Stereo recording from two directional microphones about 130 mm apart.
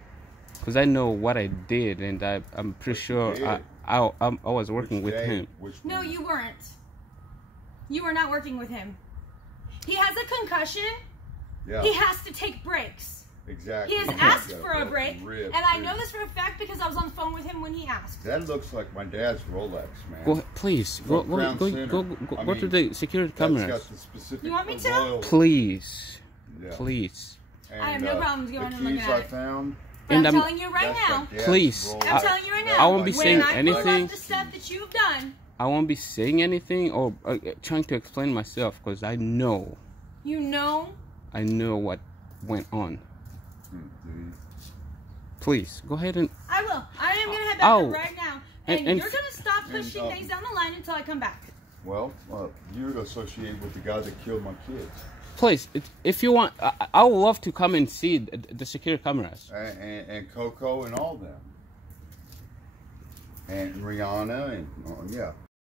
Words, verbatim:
Because I know what I did, and I, I'm pretty sure I, I, I, I was working with him. No, you weren't. You were not working with him. He has a concussion. Yeah. He has to take breaks. Exactly. He has asked for a break, rib, and I know this for a fact because I was on the phone with him when he asked. That looks like my dad's Rolex, man. Go, please, go, go, go, go, go, go, go mean, to the security cameras. Got the specific you want me to? Please, yeah. please. And, I have no uh, problems going and looking at it. I found, but and I'm, I'm telling you right now. Please, I'm I, telling you right now. I won't be saying I anything. The stuff that you've done. I won't be saying anything or uh, trying to explain myself because I know. You know. I know what went on. Please go ahead and. I will. I am gonna head back oh. right now, and, and, and you're gonna stop pushing and, uh, things down the line until I come back. Well, uh, you're associated with the guy that killed my kids. Please, if you want, I, I would love to come and see the, the security cameras. And, and, and Coco and all them, and Rihanna and oh, yeah.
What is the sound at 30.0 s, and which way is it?
Speech, 30° left (ahead or behind).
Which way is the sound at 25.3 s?
20° left (ahead or behind).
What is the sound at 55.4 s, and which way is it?
Speech, 35° left (ahead or behind).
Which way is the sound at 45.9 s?
25° left (ahead or behind).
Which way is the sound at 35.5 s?
25° left (ahead or behind).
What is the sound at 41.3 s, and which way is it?
Speech, 25° left (ahead or behind).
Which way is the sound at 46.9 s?
30° left (ahead or behind).